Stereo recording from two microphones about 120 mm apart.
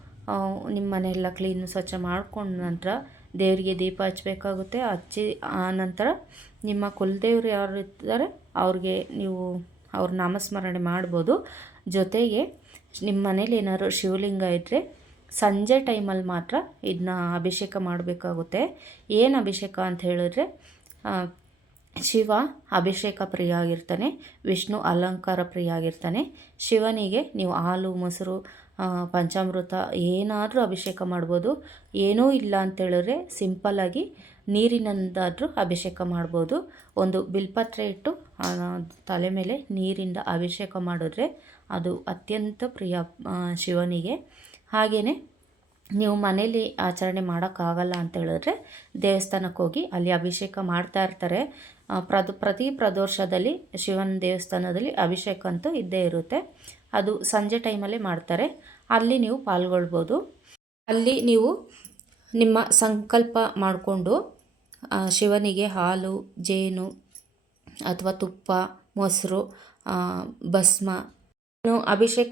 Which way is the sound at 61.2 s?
40° right (ahead or behind).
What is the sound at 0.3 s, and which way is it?
A woman's voice, 20° right (ahead or behind).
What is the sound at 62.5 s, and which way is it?
Speech, 40° right (ahead or behind).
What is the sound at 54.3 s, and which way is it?
A woman's voice, 20° right (ahead or behind).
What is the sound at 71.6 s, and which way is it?
Speech, 15° right (ahead or behind).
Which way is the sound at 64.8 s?
35° right (ahead or behind).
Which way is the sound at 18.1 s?
15° right (ahead or behind).